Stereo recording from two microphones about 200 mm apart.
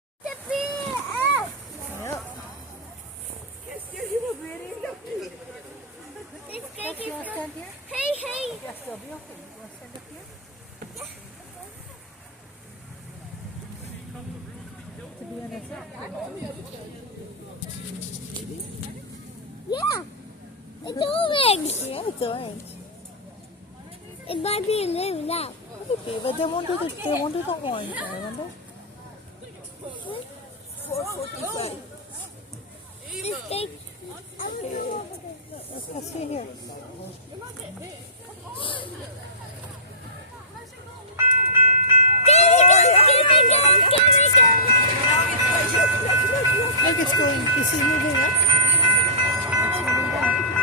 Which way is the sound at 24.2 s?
30° left (ahead or behind).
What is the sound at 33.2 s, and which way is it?
A child's voice, 30° left (ahead or behind).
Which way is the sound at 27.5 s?
25° left (ahead or behind).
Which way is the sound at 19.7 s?
20° left (ahead or behind).